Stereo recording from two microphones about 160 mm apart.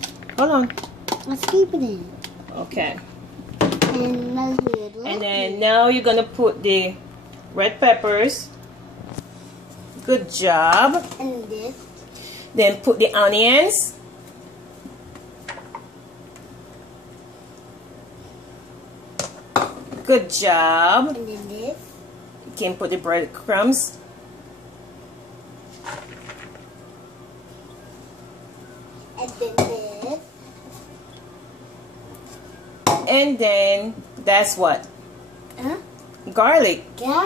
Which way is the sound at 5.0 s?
30° right (ahead or behind).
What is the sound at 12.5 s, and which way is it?
A woman's voice, 15° right (ahead or behind).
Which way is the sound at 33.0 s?
15° right (ahead or behind).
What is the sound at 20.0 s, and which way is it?
A woman's voice, 20° right (ahead or behind).